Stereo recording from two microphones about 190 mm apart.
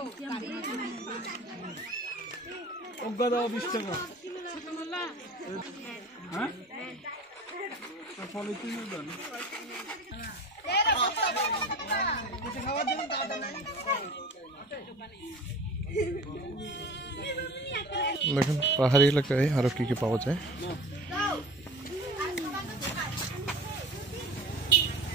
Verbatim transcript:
ওগা দাও বিশ টাকা হ্যাঁ পলিথিন দেন খাওয়ার জন্য দাদা নাই দেখুন পাহাড়ি এলাকায় আরো কি কি পাওয়া যায়।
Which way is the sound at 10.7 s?
60° left (ahead or behind).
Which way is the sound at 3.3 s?
20° left (ahead or behind).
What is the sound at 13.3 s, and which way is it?
Music, 40° left (ahead or behind).